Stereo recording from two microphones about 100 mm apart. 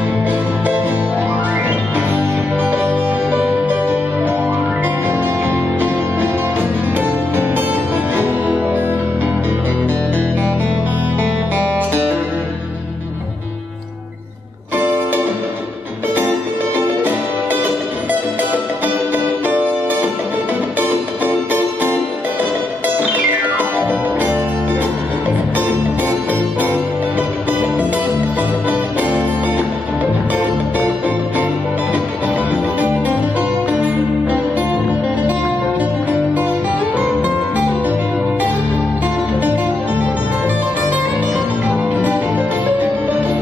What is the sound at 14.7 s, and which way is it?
Music, 20° right (ahead or behind).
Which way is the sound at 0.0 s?
15° right (ahead or behind).